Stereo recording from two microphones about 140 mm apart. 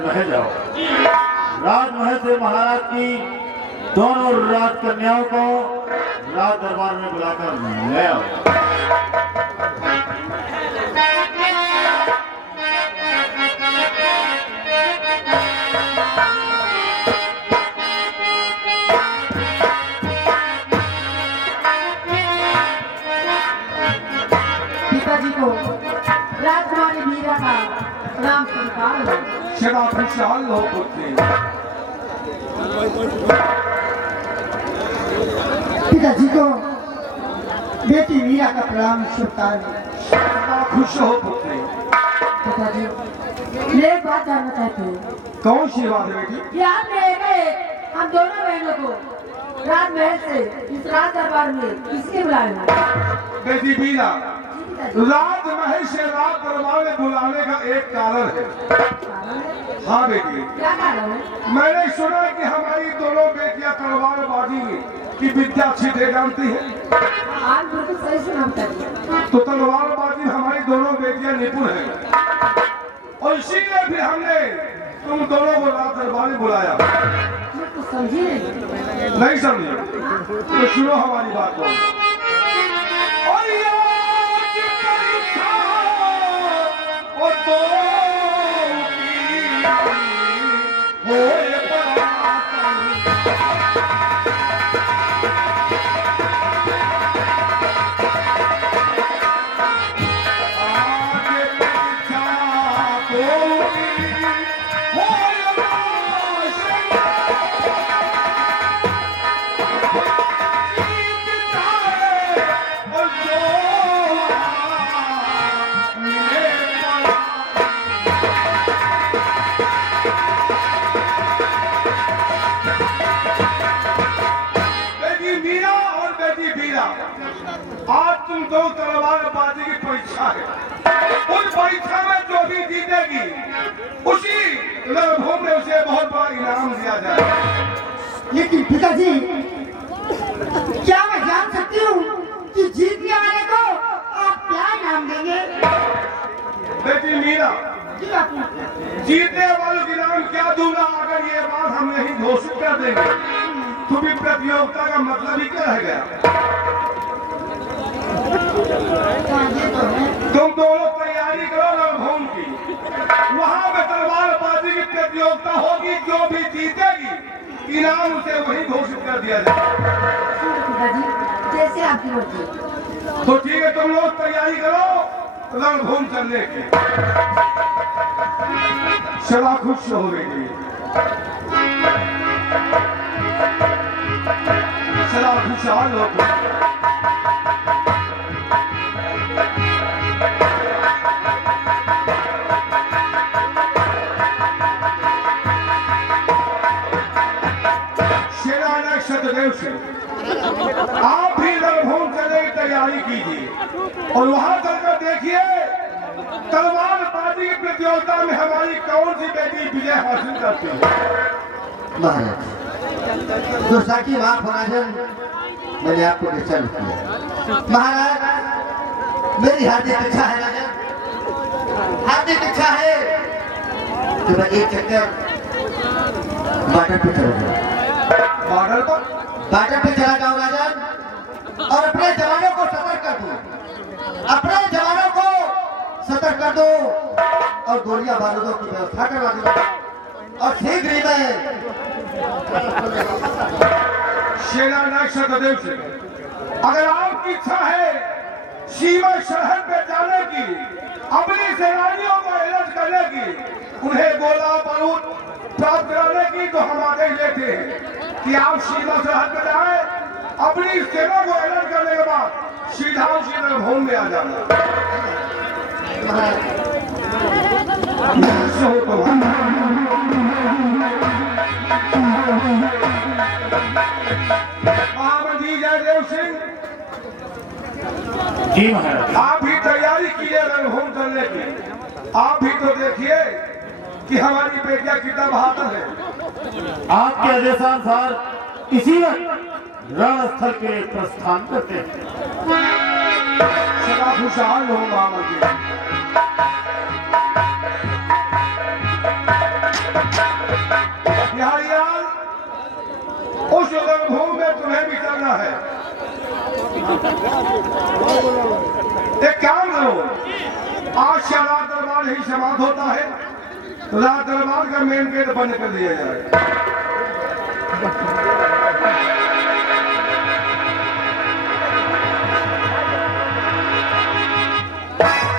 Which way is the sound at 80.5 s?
20° right (ahead or behind).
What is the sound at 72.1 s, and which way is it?
Music, 20° right (ahead or behind).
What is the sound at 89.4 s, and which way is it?
Tabla, 20° right (ahead or behind).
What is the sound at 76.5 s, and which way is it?
A man's voice, 20° right (ahead or behind).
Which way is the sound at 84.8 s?
20° right (ahead or behind).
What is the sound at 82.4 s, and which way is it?
Accordion, 20° right (ahead or behind).